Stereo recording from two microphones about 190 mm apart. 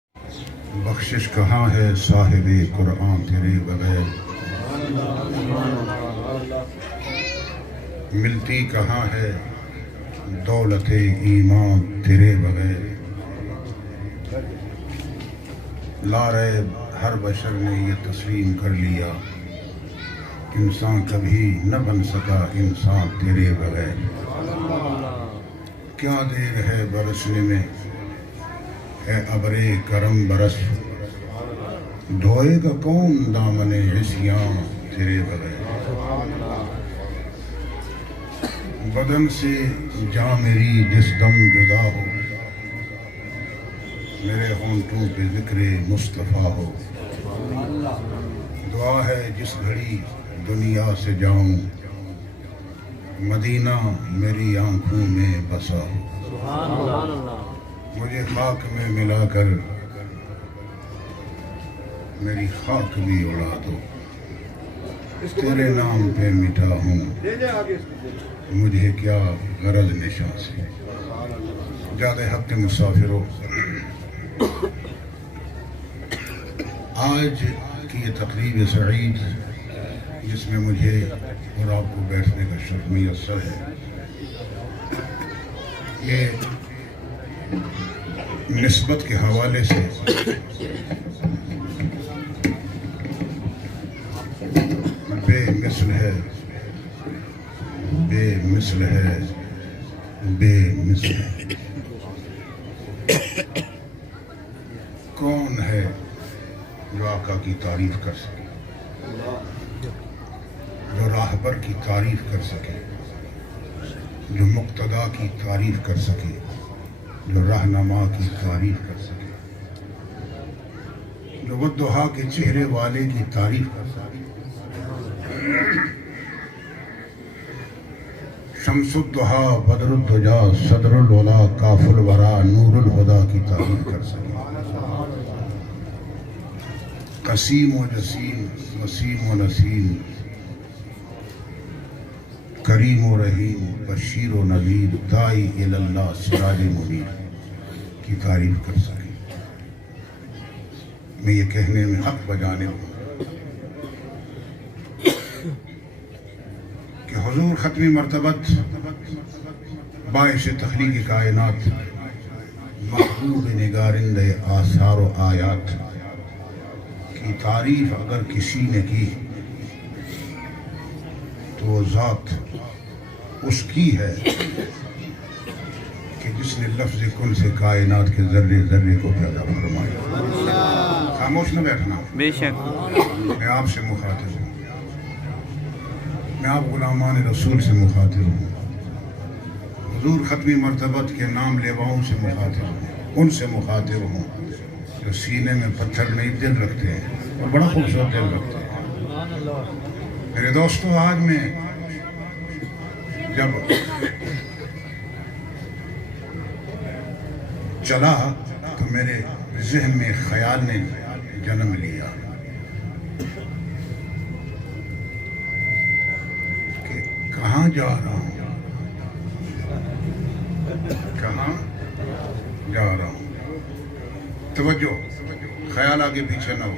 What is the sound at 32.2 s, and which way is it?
Speech, 55° right (ahead or behind).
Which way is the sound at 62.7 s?
60° right (ahead or behind).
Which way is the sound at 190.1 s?
55° right (ahead or behind).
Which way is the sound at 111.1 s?
60° right (ahead or behind).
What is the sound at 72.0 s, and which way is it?
A man's voice, 60° right (ahead or behind).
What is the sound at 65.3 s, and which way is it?
A man's voice, 60° right (ahead or behind).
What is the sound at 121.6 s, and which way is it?
Speech, 55° right (ahead or behind).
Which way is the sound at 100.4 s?
60° right (ahead or behind).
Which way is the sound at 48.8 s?
55° right (ahead or behind).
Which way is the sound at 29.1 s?
55° right (ahead or behind).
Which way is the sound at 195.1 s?
55° right (ahead or behind).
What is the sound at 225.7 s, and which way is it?
A man's voice, 55° right (ahead or behind).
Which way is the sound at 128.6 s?
55° right (ahead or behind).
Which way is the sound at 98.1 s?
60° right (ahead or behind).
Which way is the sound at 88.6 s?
60° right (ahead or behind).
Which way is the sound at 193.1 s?
55° right (ahead or behind).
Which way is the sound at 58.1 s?
55° right (ahead or behind).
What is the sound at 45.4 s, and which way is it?
A man's voice, 55° right (ahead or behind).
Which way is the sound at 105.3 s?
60° right (ahead or behind).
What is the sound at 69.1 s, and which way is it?
A man's voice, 55° right (ahead or behind).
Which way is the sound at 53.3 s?
60° right (ahead or behind).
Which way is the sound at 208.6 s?
55° right (ahead or behind).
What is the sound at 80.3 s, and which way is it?
A man's voice, 60° right (ahead or behind).